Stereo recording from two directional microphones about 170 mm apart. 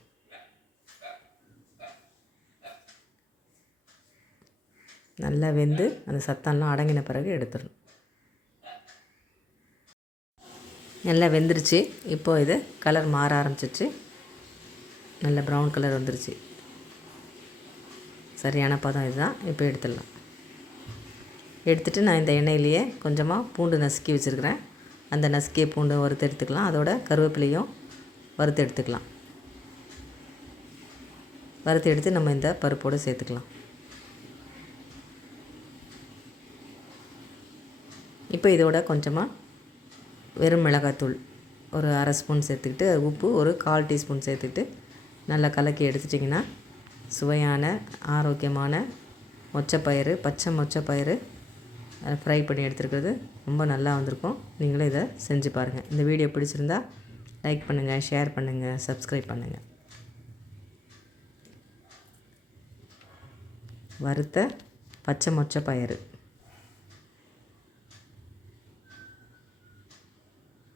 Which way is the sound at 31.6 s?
20° left (ahead or behind).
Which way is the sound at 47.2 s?
15° left (ahead or behind).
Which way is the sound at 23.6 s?
15° left (ahead or behind).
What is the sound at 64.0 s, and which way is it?
Speech, 15° left (ahead or behind).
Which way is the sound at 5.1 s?
10° left (ahead or behind).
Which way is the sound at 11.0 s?
10° left (ahead or behind).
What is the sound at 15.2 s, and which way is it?
Speech, 15° left (ahead or behind).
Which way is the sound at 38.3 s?
20° left (ahead or behind).